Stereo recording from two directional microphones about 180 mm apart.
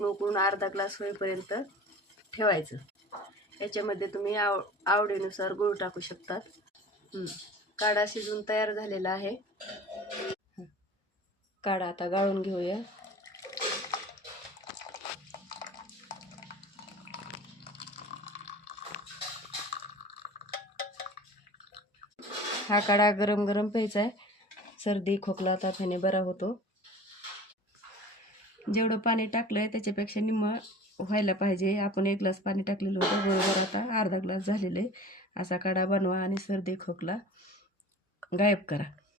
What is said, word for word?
उकळून अर्धा ग्लास होईपर्यंत ठेवायचं। याच्यामध्ये तुम्ही आव आवडीनुसार गूळ टाकू शकतात। काढा शिजून तयार झालेला आहे। काढा आता गाळून घेऊया। हा काढा गरम गरम प्यायचा आहे, सर्दी खोकला तापाने बरा होतो। जेवढं पाणी टाकलंय त्याच्यापेक्षा निम्म व्हायला पाहिजे। आपण एक ग्लास पाणी टाकलेलं होतं, बरोबर आता अर्धा ग्लास झालेलं आहे। असा काढा बनवा आणि सर्दी खोकला गायब करा।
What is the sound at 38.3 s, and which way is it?
Speech, 55° left (ahead or behind).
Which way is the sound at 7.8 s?
20° left (ahead or behind).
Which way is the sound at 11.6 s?
30° left (ahead or behind).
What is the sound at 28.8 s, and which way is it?
Speech, 50° left (ahead or behind).